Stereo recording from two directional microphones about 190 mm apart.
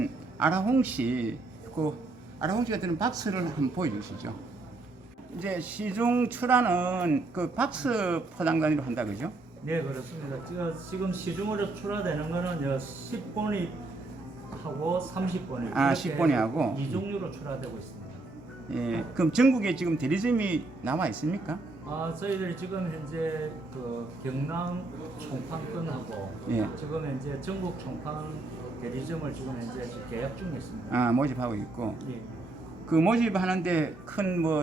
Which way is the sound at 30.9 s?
10° right (ahead or behind).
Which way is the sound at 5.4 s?
10° right (ahead or behind).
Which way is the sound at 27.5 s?
15° right (ahead or behind).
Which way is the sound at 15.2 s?
15° right (ahead or behind).